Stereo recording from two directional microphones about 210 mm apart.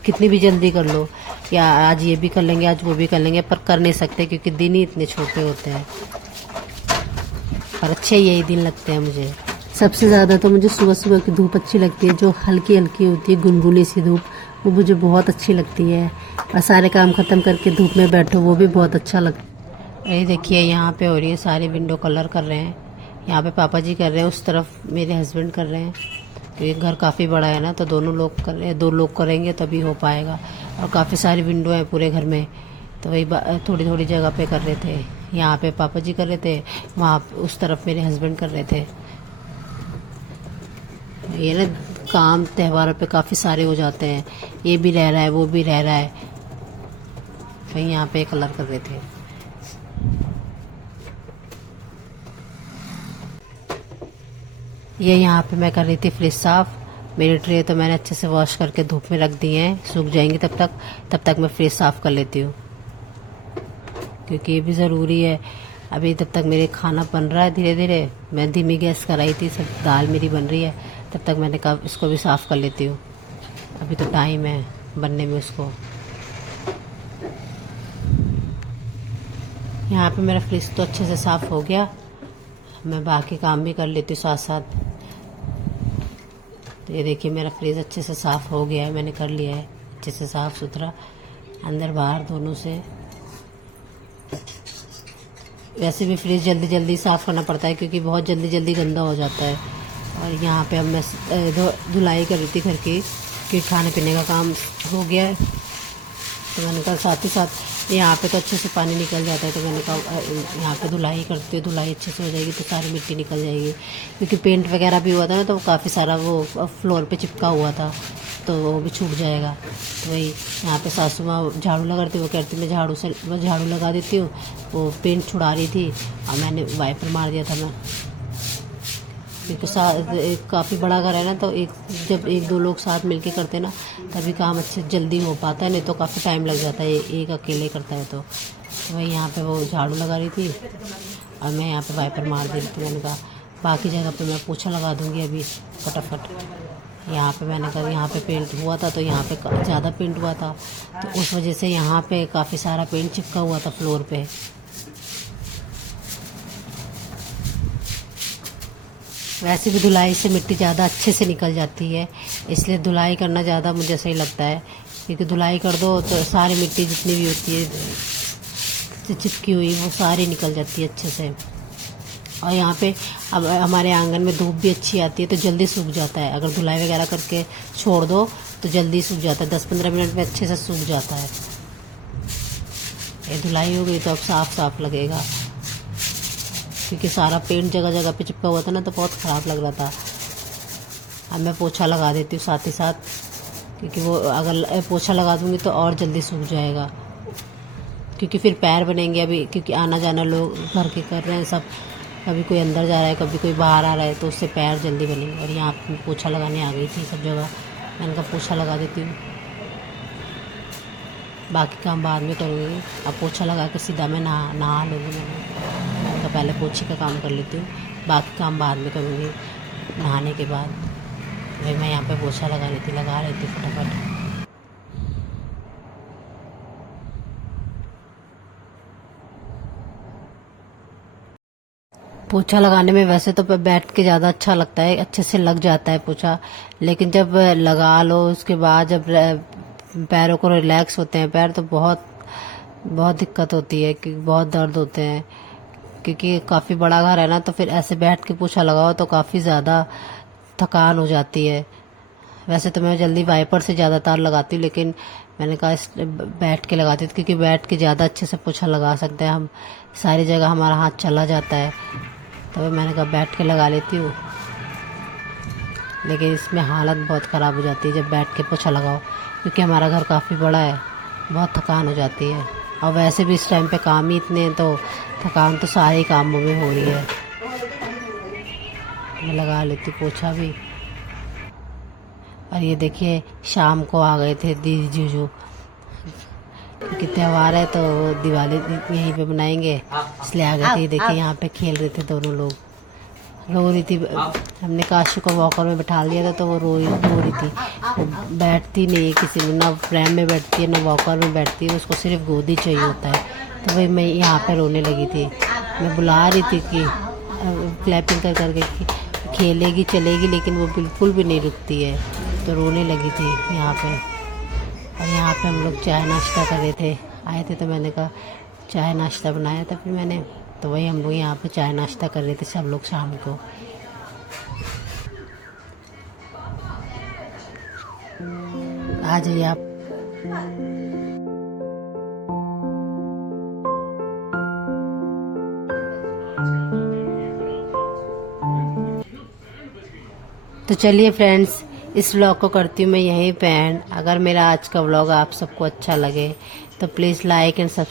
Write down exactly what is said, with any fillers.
कितनी भी जल्दी कर लो या आज ये भी कर लेंगे आज वो भी कर लेंगे, पर कर नहीं सकते क्योंकि दिन ही इतने छोटे होते हैं। पर अच्छे यही दिन लगते हैं मुझे। सबसे ज़्यादा तो मुझे सुबह सुबह की धूप अच्छी लगती है, जो हल्की हल्की होती है, गुनगुनी सी धूप, वो मुझे बहुत अच्छी लगती है। और सारे काम ख़त्म करके धूप में बैठो वो भी बहुत अच्छा लगता है। ये देखिए यहाँ पे हो रही है, सारी विंडो कलर कर रहे हैं। यहाँ पे पापा जी कर रहे हैं, उस तरफ मेरे हस्बैंड कर रहे हैं। क्योंकि घर काफ़ी बड़ा है ना, तो दोनों लोग कर रहे हैं, दो लोग करेंगे तभी हो पाएगा। और काफ़ी सारी विंडो है पूरे घर में, तो वही थोड़ी थोड़ी जगह पे कर रहे थे। यहाँ पे पापा जी कर रहे थे, वहाँ उस तरफ मेरे हस्बैंड कर रहे थे। ये ना काम त्योहारों पे काफ़ी सारे हो जाते हैं, ये भी रह रहा है वो भी रह रहा है, तो यहाँ पे कलर कर रहे थे। ये यहाँ पे मैं कर रही थी फ्रिज साफ। मेरी ट्रे तो मैंने अच्छे से वॉश करके धूप में रख दी हैं, सूख जाएंगी तब तक तब तक मैं फ्रिज साफ कर लेती हूँ, क्योंकि ये भी ज़रूरी है। अभी तब तक मेरे खाना बन रहा है धीरे धीरे, मैं धीमी गैस कराई थी, सब दाल मेरी बन रही है, तब तक मैंने कहा इसको भी साफ़ कर लेती हूँ, अभी तो टाइम है बनने में उसको। यहाँ पे मेरा फ्रिज तो अच्छे से साफ़ हो गया, मैं बाकी काम भी कर लेती हूँ साथ साथ। तो ये देखिए मेरा फ्रिज अच्छे से साफ़ हो गया है, मैंने कर लिया है अच्छे से साफ़ सुथरा, अंदर बाहर दोनों से। वैसे भी फ्रिज जल्दी जल्दी साफ़ करना पड़ता है, क्योंकि बहुत जल्दी जल्दी गंदा हो जाता है। और यहाँ पे अब मैं धुलाई कर रही थी घर की, कि खाने पीने का काम हो गया है, तो मैंने कहा साथ ही साथ यहाँ पे तो अच्छे से पानी निकल जाता है, तो मैंने कहा यहाँ पे धुलाई करती हूँ, धुलाई अच्छे से हो जाएगी तो सारी मिट्टी निकल जाएगी। क्योंकि पेंट वगैरह भी हुआ था ना, तो काफ़ी सारा वो फ्लोर पे चिपका हुआ था, तो वो भी छूट जाएगा। तो वही यहाँ पे सासू माँ झाड़ू लगाती, वो कहती मैं झाड़ू से मैं झाड़ू लगा देती हूँ, वो पेंट छुड़ा रही थी और मैंने वाइपर मार दिया था मैं, क्योंकि काफ़ी बड़ा घर है ना, तो एक जब एक दो लोग साथ मिलके करते ना तभी काम अच्छे जल्दी हो पाता है, नहीं तो काफ़ी टाइम लग जाता है एक अकेले करता है। तो वही यहाँ पे वो झाड़ू लगा रही थी और मैं यहाँ पे वाइपर मार दी थी। मैंने कहा बाकी जगह पे मैं पोछा लगा दूँगी अभी फटाफट। यहाँ पे मैंने कहा यहाँ पे पेंट हुआ था, तो यहाँ पे ज़्यादा पेंट हुआ था, तो उस वजह से यहाँ पे काफ़ी सारा पेंट चिपका हुआ था फ्लोर पे। वैसे भी धुलाई से मिट्टी ज़्यादा अच्छे से निकल जाती है, इसलिए धुलाई करना ज़्यादा मुझे सही लगता है, क्योंकि धुलाई कर दो तो सारी मिट्टी जितनी भी होती है चिपकी हुई वो सारी निकल जाती है अच्छे से। और यहाँ पे अब हमारे आंगन में धूप भी अच्छी आती है, तो जल्दी सूख जाता है। अगर धुलाई वगैरह करके छोड़ दो तो जल्दी सूख जाता है, दस पंद्रह मिनट में अच्छे से सूख जाता है। ये धुलाई हो गई तो अब साफ साफ लगेगा, क्योंकि सारा पेंट जगह जगह पे चिपका हुआ था ना, तो बहुत ख़राब लग रहा था। अब मैं पोछा लगा देती हूँ साथ ही साथ, क्योंकि वो अगर पोछा लगा दूँगी तो और जल्दी सूख जाएगा, क्योंकि फिर पैर बनेंगे अभी, क्योंकि आना जाना लोग घर के कर रहे हैं सब, कभी कोई अंदर जा रहा है, कभी कोई बाहर आ रहा है, तो उससे पैर जल्दी बनेंगे। और यहाँ पोछा लगाने आ गई थी सब जगह, मैंने कहा पोछा लगा देती हूँ, बाकी काम बाद में करूँगी। अब पोछा लगा के सीधा मैं नहा नहा लूँगी। मैंने मैंने कहा पहले पोछे का काम कर लेती हूँ, बाकी काम बाद में करूँगी नहाने के बाद। भाई मैं यहाँ पे पोछा लगा रही थी लगा रही थी फटाफट। पोछा लगाने में वैसे तो बैठ के ज़्यादा अच्छा लगता है, अच्छे से लग जाता है पोछा, लेकिन जब लगा लो उसके बाद जब पैरों को रिलैक्स होते हैं पैर, तो बहुत बहुत दिक्कत होती है, कि बहुत दर्द होते हैं, क्योंकि काफ़ी बड़ा घर है ना, तो फिर ऐसे बैठ के पोछा लगाओ तो काफ़ी ज़्यादा थकान हो जाती है। वैसे तो मैं जल्दी वाइपर से ज़्यादातर लगाती हूँ, लेकिन मैंने कहा इस बैठ के लगाती हूँ, क्योंकि बैठ के ज़्यादा अच्छे से पोछा लगा सकते हैं हम, सारी जगह हमारा हाथ चला जाता है, तो मैंने कहा बैठ के लगा लेती हूँ। लेकिन इसमें हालत बहुत ख़राब हो जाती है जब बैठ के पोछा लगाओ, क्योंकि हमारा घर काफ़ी बड़ा है, बहुत थकान हो जाती है। और वैसे भी इस टाइम पे काम ही इतने हैं, तो थकान तो सारे कामों में हो रही है। मैं लगा लेती पोछा भी। और ये देखिए शाम को आ गए थे दीदी जीजू, क्योंकि त्यौहार है तो दिवाली यहीं पे मनाएंगे, इसलिए आ गए थे। देखिए यहाँ पे खेल रहे थे दोनों लोग, रो रही थी। हमने काशू को वॉकर में बैठा लिया था, तो वो रो रो रही थी, वो बैठती नहीं है किसी में, ना फ्रेम में बैठती है ना वॉकर में बैठती है, उसको सिर्फ गोदी चाहिए होता है। तो वही मैं यहाँ पे रोने लगी थी, मैं बुला रही थी कि क्लैपिंग कर करके खेलेगी चलेगी, लेकिन वो बिल्कुल भी नहीं रुकती है, तो रोने लगी थी यहाँ पे। और यहाँ पे हम लोग चाय नाश्ता कर रहे थे, आए थे तो मैंने कहा चाय नाश्ता बनाया था फिर मैंने, तो वही हम लोग यहाँ पे चाय नाश्ता कर रहे थे सब लोग शाम को। आ जाइए आप। तो चलिए फ्रेंड्स, इस व्लॉग को करती हूँ मैं यहीं पे एंड। अगर मेरा आज का व्लॉग आप सबको अच्छा लगे तो प्लीज़ लाइक एंड सब्सक्राइब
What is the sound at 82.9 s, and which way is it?
A woman's voice, 30° right (ahead or behind).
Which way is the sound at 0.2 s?
40° right (ahead or behind).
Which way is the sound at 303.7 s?
25° right (ahead or behind).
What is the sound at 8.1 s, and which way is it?
Speech, 40° right (ahead or behind).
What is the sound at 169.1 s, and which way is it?
Speech, 35° right (ahead or behind).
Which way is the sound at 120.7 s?
30° right (ahead or behind).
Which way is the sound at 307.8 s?
35° right (ahead or behind).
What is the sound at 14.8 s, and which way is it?
Speech, 45° right (ahead or behind).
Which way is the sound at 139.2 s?
25° right (ahead or behind).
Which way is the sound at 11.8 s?
45° right (ahead or behind).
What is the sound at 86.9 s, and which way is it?
Speech, 30° right (ahead or behind).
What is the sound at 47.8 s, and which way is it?
Speech, 40° right (ahead or behind).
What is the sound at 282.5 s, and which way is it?
A woman's voice, 40° right (ahead or behind).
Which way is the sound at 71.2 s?
40° right (ahead or behind).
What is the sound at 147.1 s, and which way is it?
Speech, 30° right (ahead or behind).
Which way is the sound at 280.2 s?
35° right (ahead or behind).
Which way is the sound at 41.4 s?
35° right (ahead or behind).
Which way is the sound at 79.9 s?
35° right (ahead or behind).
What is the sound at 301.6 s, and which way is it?
Speech, 35° right (ahead or behind).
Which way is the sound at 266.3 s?
40° right (ahead or behind).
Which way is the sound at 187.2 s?
30° right (ahead or behind).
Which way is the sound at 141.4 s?
25° right (ahead or behind).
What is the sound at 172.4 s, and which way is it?
Speech, 35° right (ahead or behind).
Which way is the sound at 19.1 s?
50° right (ahead or behind).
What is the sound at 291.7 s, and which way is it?
Speech, 5° right (ahead or behind).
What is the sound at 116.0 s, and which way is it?
Speech, 30° right (ahead or behind).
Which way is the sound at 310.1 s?
35° right (ahead or behind).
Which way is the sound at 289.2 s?
40° right (ahead or behind).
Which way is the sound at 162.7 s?
35° right (ahead or behind).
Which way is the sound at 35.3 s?
40° right (ahead or behind).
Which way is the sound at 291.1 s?
35° right (ahead or behind).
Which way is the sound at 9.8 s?
45° right (ahead or behind).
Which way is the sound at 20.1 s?
40° right (ahead or behind).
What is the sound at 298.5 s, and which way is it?
A woman's voice, 40° right (ahead or behind).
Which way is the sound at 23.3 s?
35° right (ahead or behind).